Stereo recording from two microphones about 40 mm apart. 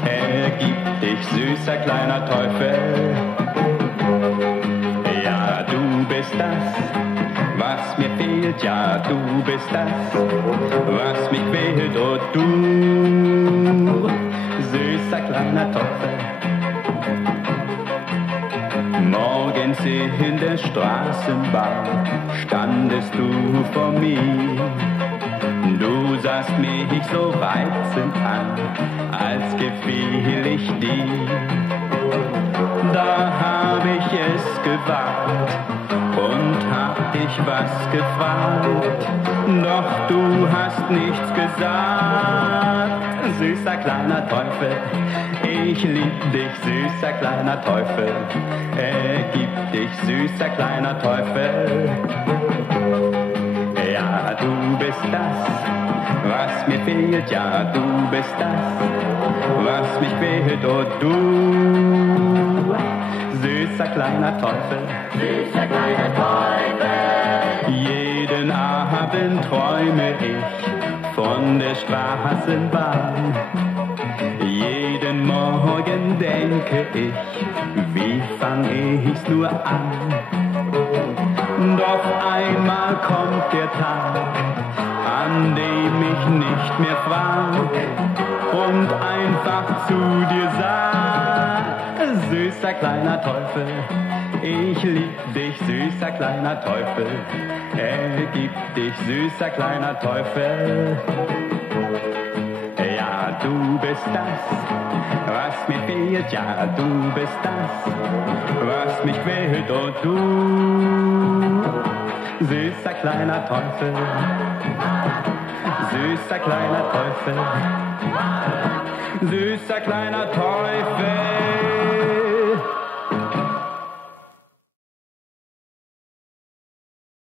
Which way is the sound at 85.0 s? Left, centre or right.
Left.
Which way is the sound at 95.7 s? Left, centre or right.
Left.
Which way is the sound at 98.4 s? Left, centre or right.
Left.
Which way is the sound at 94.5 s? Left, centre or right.
Left.